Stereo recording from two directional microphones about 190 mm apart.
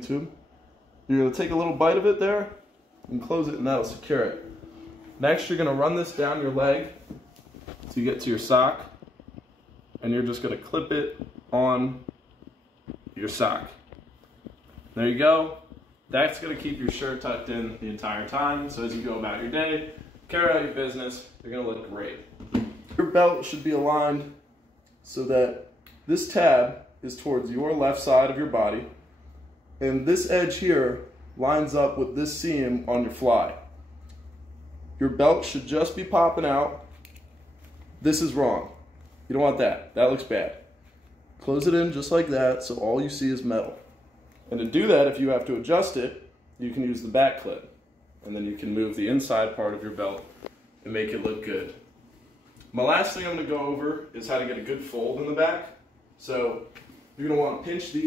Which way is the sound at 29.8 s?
15° right (ahead or behind).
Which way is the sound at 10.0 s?
20° right (ahead or behind).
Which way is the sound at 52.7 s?
10° right (ahead or behind).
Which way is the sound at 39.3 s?
5° right (ahead or behind).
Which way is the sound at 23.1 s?
10° right (ahead or behind).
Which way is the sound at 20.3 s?
10° right (ahead or behind).